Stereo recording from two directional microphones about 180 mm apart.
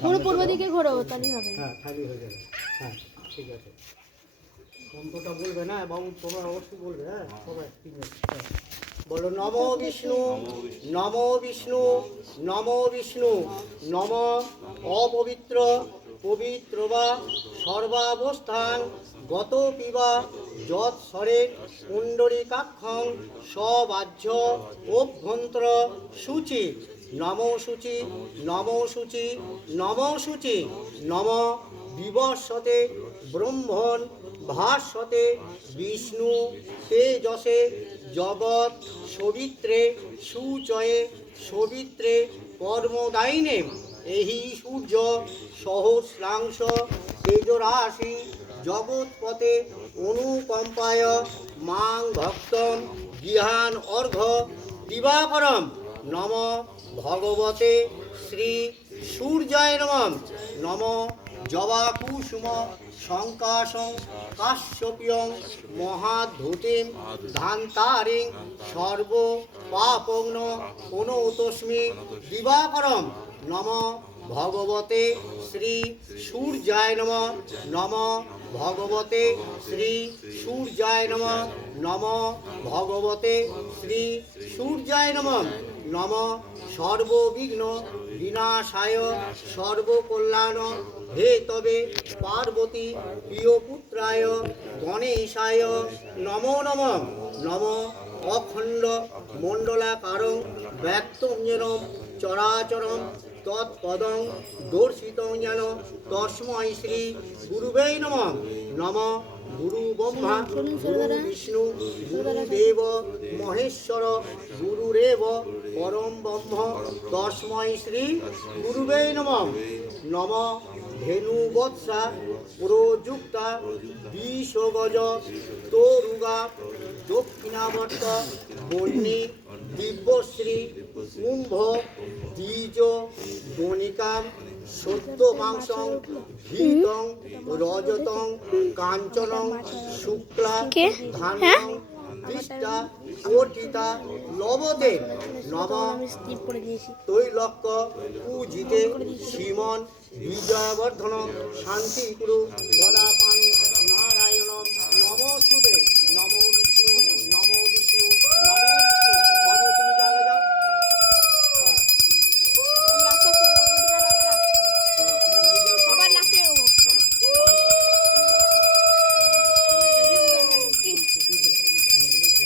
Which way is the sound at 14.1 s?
5° left (ahead or behind).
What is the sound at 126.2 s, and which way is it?
Speech, centre (ahead or behind).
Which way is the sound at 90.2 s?
15° left (ahead or behind).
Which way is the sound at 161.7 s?
20° left (ahead or behind).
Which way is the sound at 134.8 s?
15° left (ahead or behind).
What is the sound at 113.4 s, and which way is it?
Speech, 15° left (ahead or behind).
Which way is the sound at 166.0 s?
40° left (ahead or behind).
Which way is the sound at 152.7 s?
20° left (ahead or behind).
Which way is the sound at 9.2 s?
15° left (ahead or behind).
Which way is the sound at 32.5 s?
15° left (ahead or behind).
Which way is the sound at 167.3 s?
45° right (ahead or behind).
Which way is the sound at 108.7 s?
Centre (ahead or behind).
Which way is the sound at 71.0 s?
10° left (ahead or behind).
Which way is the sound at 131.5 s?
10° left (ahead or behind).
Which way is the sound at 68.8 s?
5° left (ahead or behind).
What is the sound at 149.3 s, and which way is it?
Speech, 5° left (ahead or behind).